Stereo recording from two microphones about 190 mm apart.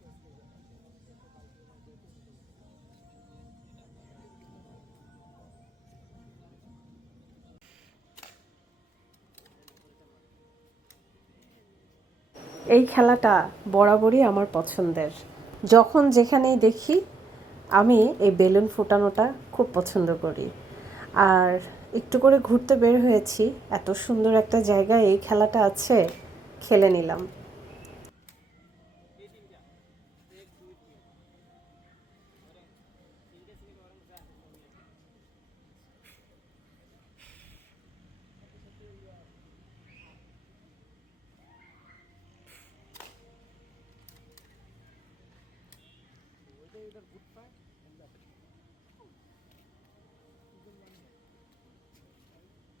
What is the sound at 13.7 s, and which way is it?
Speech, 10° right (ahead or behind).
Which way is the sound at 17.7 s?
10° right (ahead or behind).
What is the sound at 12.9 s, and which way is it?
A woman's voice, 10° left (ahead or behind).